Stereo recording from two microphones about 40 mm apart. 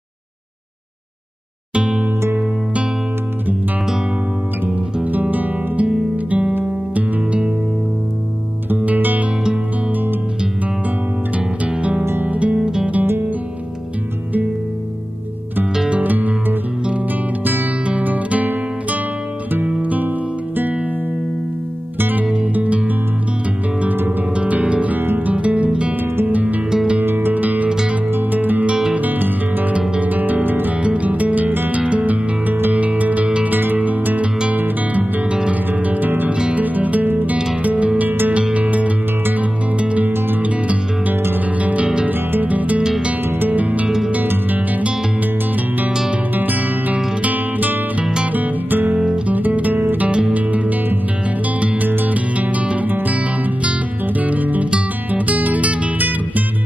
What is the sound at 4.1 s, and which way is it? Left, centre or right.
Music, right.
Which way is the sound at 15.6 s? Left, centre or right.
Right.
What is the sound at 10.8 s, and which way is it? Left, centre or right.
Music, right.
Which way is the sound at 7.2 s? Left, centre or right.
Right.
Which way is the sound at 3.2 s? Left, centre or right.
Right.